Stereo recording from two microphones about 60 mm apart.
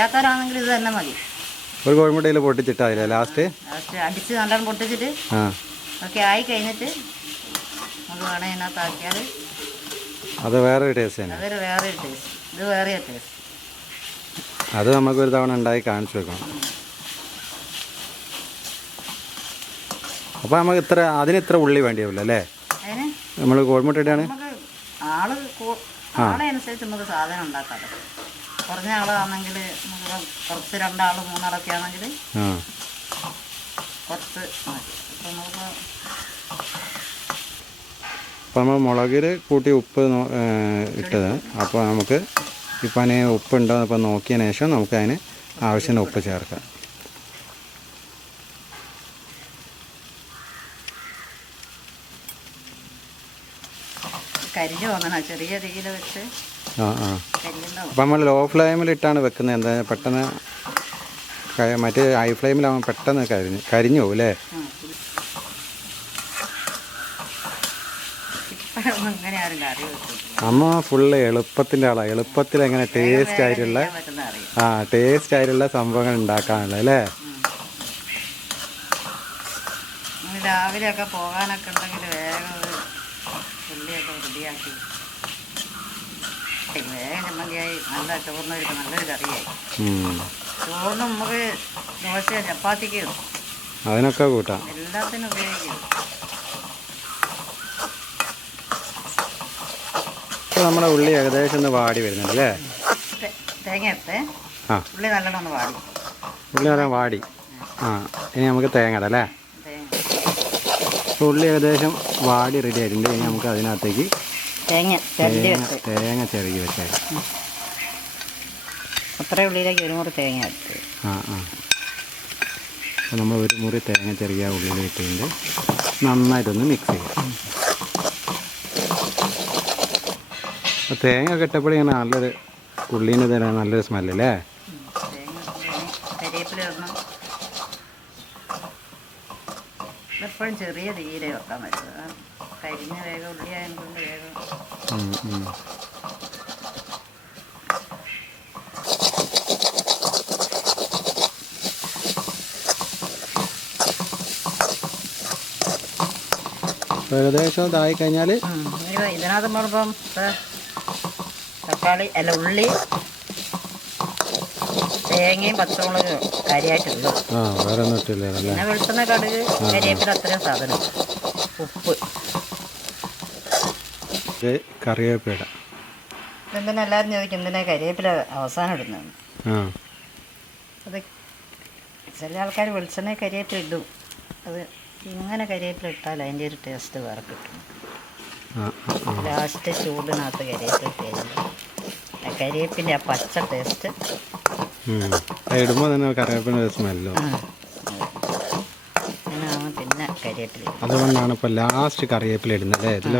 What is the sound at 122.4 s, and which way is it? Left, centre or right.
Stir, centre.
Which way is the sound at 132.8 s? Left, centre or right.
Centre.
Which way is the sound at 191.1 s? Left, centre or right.
Centre.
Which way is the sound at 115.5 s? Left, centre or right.
Right.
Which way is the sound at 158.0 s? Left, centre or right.
Left.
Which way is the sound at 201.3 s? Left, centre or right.
Centre.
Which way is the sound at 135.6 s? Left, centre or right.
Centre.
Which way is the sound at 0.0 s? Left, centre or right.
Centre.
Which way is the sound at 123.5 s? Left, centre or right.
Centre.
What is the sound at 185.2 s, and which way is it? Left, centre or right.
Speech, centre.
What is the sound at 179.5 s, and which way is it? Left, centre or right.
Speech, left.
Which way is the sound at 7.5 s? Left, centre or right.
Centre.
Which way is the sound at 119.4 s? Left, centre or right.
Left.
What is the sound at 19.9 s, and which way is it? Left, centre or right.
Speech, centre.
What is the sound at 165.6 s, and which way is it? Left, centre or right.
A man's voice, centre.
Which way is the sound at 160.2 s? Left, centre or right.
Right.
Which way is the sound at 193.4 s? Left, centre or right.
Centre.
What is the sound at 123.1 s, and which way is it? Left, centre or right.
Speech, centre.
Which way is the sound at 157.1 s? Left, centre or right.
Left.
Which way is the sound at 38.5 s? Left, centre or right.
Centre.